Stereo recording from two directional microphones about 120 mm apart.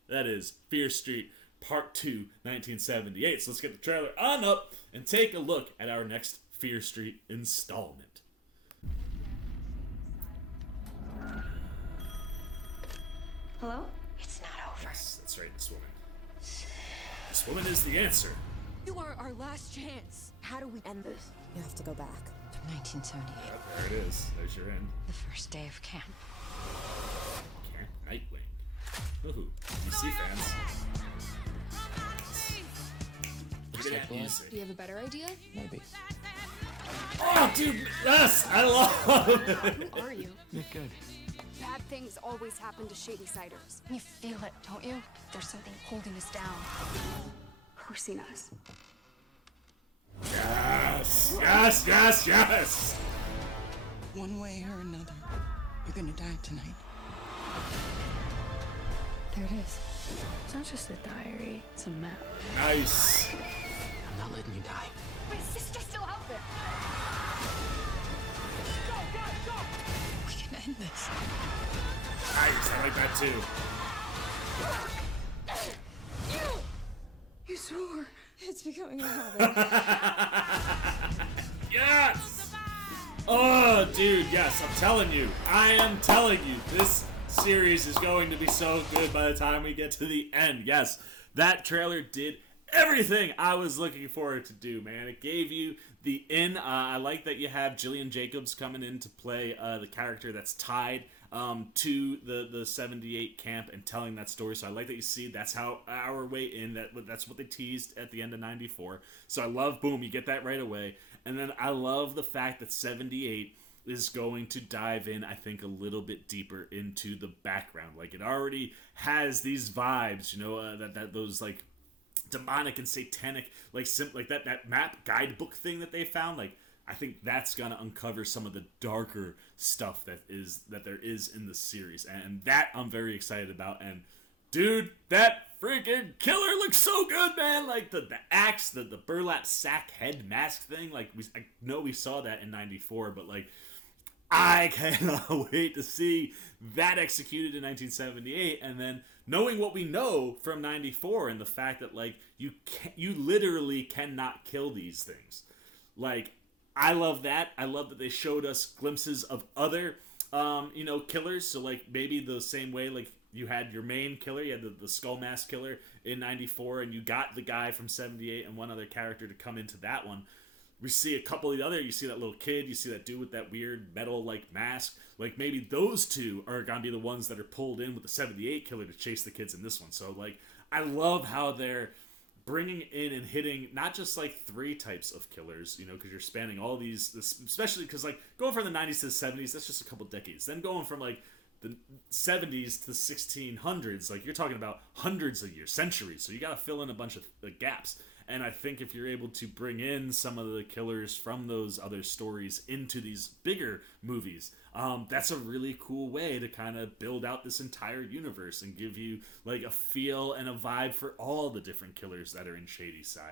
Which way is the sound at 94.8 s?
25° right (ahead or behind).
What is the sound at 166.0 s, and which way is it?
Speech, 30° right (ahead or behind).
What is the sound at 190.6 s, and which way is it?
Speech, 30° right (ahead or behind).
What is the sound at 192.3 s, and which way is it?
Speech, 35° right (ahead or behind).